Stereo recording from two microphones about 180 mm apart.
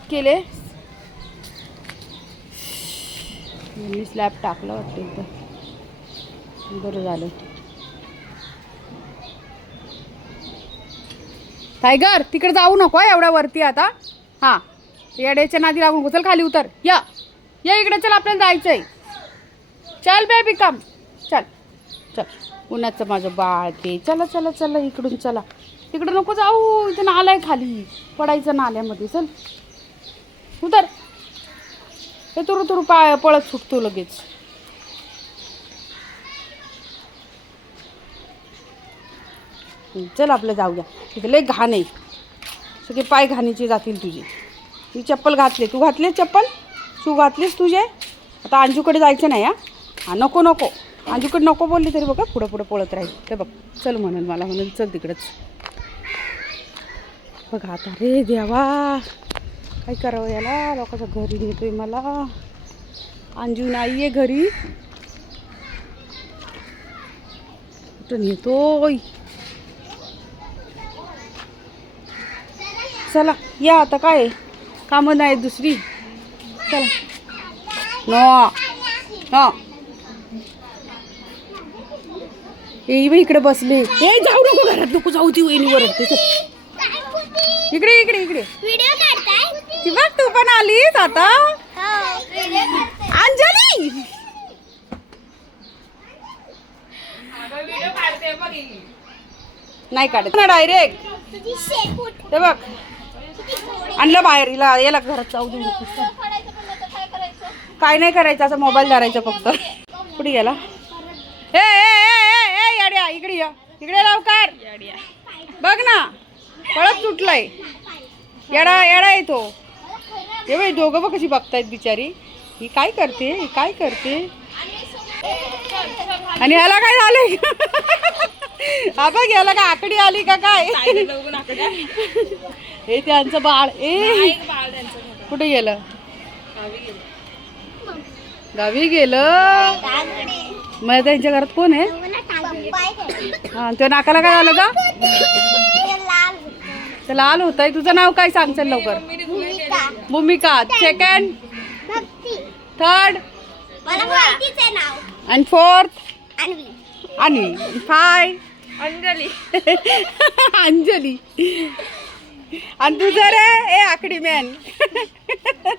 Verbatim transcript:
केले. मी स्लॅब टाकला वाटतं इथं. बरं झालं. टायगर तिकडे जाऊ नको एवढ्या वरती आता. हां येड्याच्या नादी लागून चल खाली उतर. या या इकडे चल आपल्याला जायचंय. चल बेबी कम. चल चल उन्हाचं माझं बाळ ते. चला चला चला इकडून चला. तिकडं नको जाऊ. इथं नाला आहे खाली पडायचं नाल्यामध्ये. चल उतर. हे तुरु तुरु पाय पळत सुटतो लगेच. चल आपलं जाऊया. तिथं लय घाण आहे. सगळे पाय घाणीचे जातील तुझे. मी चप्पल घातले. तू घातलेस चप्पल. शू घातलेस तुझे. आता अंजूकडे जायचं नाही. हा हां नको नको. अंजूकडे नको बोलली तरी बघा पुढं पुढं पळत राहील. ते बघ चल म्हणून मला म्हणून चल तिकडंच. बघा आता रे देवा काय करावं याला. लोकांच्या घरी नेतोय मला. अंजू नाही आहे घरी. कुठं नेतोय. चला या आता काय कामं नाही दुसरी. चला नो हा ये इकडे बसले. हे जाऊ नको घरात नको जाऊ. ती वहिनी वरडते. इकडे इकडे इकडे व्हिडिओ काढताय. ती बघ तू पण आलीस आता. अंजली नाही काढत ना डायरेक्ट. ते बघ आणलं बाहेर. हिला याला घरात जाऊ देऊ. काय नाही करायचं. असं मोबाईल धरायचा फक्त. कुठे गेला. ए ए याड्या इकडे या. इकडे लवकर. बघ ना पळत सुटलाय. येडा येडा येतो. हे बाई दोघं बघ कशी बघतायत बिचारी. ही काय करते ही काय करते. आणि ह्याला काय झालंय. हा बघ याला काय आकडी आली का काय. हे त्यांचं बाळ. ए कुठे गेलं. गावी गेलं. मग त्यांच्या घरात कोण आहे. हा त्या नाकाला काय झालं का. ते लाल होत आहे. तुझं नाव काय सांग चल लवकर. भूमिका. सेकंड थर्ड आणि फोर्थ आणि फाय अंजली. अंजली आणि तुझं रे ए आकडी मॅन.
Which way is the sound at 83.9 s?
30° right (ahead or behind).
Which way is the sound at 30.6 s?
Centre (ahead or behind).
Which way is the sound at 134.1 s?
45° left (ahead or behind).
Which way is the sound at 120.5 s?
5° left (ahead or behind).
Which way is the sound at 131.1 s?
35° left (ahead or behind).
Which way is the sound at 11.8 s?
15° left (ahead or behind).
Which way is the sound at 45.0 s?
Centre (ahead or behind).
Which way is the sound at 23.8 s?
Centre (ahead or behind).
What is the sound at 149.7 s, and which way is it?
A child's voice, centre (ahead or behind).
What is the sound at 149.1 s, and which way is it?
Chatter, 50° left (ahead or behind).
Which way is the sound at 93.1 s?
20° left (ahead or behind).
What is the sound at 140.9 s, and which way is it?
Speech, 5° left (ahead or behind).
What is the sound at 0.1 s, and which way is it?
Speech, centre (ahead or behind).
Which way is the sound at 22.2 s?
5° left (ahead or behind).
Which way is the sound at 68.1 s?
5° right (ahead or behind).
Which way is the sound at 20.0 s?
5° left (ahead or behind).